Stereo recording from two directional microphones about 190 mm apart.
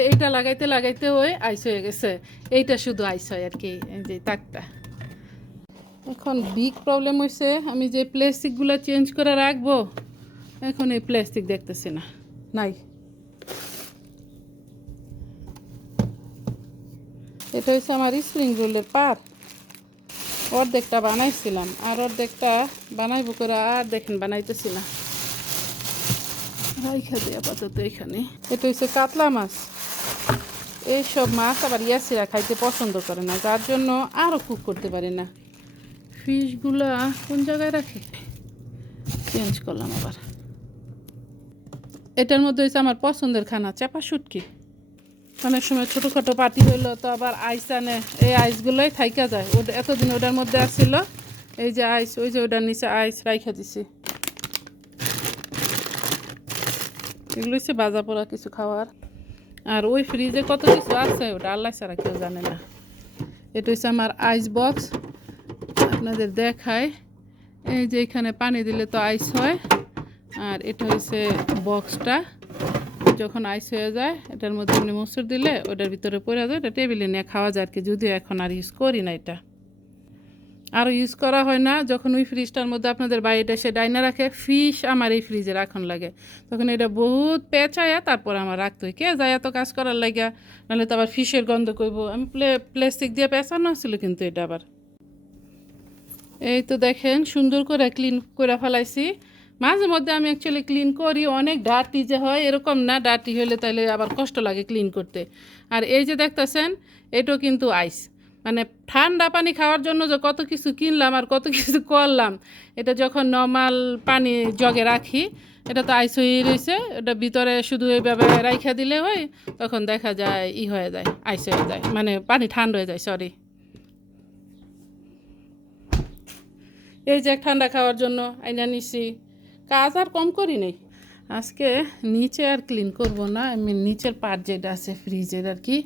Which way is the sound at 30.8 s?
20° right (ahead or behind).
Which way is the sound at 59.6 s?
10° right (ahead or behind).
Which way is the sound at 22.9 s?
20° right (ahead or behind).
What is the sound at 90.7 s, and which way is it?
A woman's voice, 5° right (ahead or behind).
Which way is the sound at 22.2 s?
40° right (ahead or behind).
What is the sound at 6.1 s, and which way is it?
Speech, 20° right (ahead or behind).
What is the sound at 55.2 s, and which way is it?
Crumpling, 40° right (ahead or behind).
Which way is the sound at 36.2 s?
5° left (ahead or behind).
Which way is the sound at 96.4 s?
5° right (ahead or behind).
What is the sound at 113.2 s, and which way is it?
A woman's voice, 5° right (ahead or behind).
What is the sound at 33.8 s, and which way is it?
A woman's voice, 25° right (ahead or behind).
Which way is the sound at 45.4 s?
15° right (ahead or behind).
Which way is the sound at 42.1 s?
20° right (ahead or behind).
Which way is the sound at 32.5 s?
10° right (ahead or behind).